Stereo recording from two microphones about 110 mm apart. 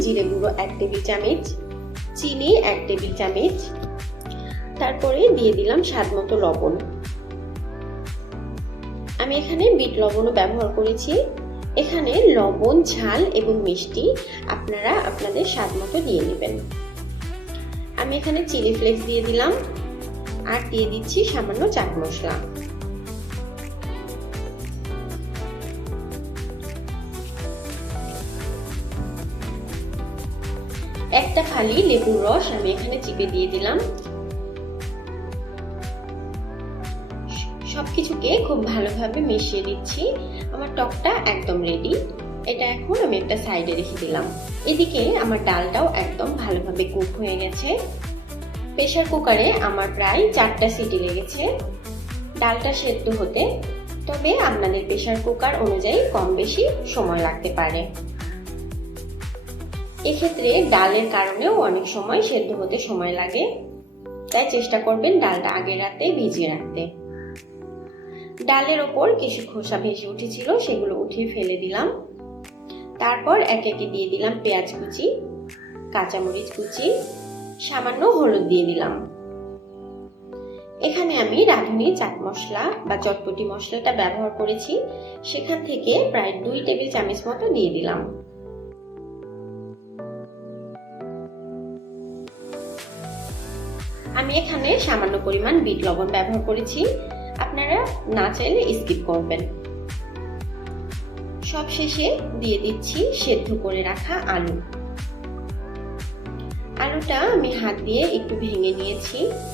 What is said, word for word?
জিরে গুঁড়ো এক টেবিল চামচ, চিনি এক টেবিল চামচ, তারপরে দিয়ে দিলাম স্বাদ মতো লবণ। আমি এখানে বিট লবণও ব্যবহার করেছি। এখানে লবণ, ঝাল এবং মিষ্টি আপনারা আপনাদের স্বাদ মতো দিয়ে নেবেন। আমি এখানে চিলি ফ্লেক্স দিয়ে দিলাম আর দিয়ে দিচ্ছি সামান্য চাট মশলা। একটা ফালি লেবুর রস আমি এখানে চিপে দিয়ে দিলাম। সবকিছুকে খুব ভালোভাবে মিশিয়ে দিচ্ছি। আমার টকটা একদম রেডি। এটা এখন আমি একটা সাইডে রেখে দিলাম। এদিকে আমার ডালটাও একদম ভালোভাবে কুক হয়ে গেছে। প্রেসার কুকারে আমার প্রায় চারটা সিটি লেগেছে ডালটা সেদ্ধ হতে, তবে আপনাদের প্রেসার কুকার অনুযায়ী কম বেশি সময় লাগতে পারে। এক্ষেত্রে ডালের কারণেও অনেক সময় সেদ্ধ হতে সময় লাগে, তাই চেষ্টা করবেন ডালটা আগের রাতে ভিজিয়ে রাখতে। ডালের ওপর কিছু খোসা ভেসে উঠেছিল, সেগুলো উঠিয়ে ফেলে দিলাম। তারপর এক একে দিয়ে দিলাম পেঁয়াজ কুচি, কাঁচামরিচ কুচি, সামান্য হলুদ দিয়ে দিলাম। এখানে আমি রাঁধুনি চাট মশলা বা চটপটি মশলাটা ব্যবহার করেছি, সেখান থেকে প্রায় দুই টেবিল চামচ মতো দিয়ে দিলাম। আমি এখানে সামান্য পরিমাণ বিট লবণ ব্যবহার করেছি, আপনারা না চাইলে স্কিপ করবেন। সব শেষে দিয়ে দিচ্ছি সেদ্ধ করে রাখা আলু। আলুটা আমি হাত দিয়ে একটু ভেঙে নিয়েছি।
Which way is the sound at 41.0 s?
45° right (ahead or behind).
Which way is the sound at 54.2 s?
40° right (ahead or behind).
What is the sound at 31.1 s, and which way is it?
A woman's voice, 45° right (ahead or behind).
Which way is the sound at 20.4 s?
40° right (ahead or behind).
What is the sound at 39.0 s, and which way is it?
A woman's voice, 45° right (ahead or behind).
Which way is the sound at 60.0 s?
40° right (ahead or behind).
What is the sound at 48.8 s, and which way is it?
A woman's voice, 40° right (ahead or behind).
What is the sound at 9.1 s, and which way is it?
A woman's voice, 40° right (ahead or behind).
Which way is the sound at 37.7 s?
45° right (ahead or behind).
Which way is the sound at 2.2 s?
35° right (ahead or behind).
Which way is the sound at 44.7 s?
45° right (ahead or behind).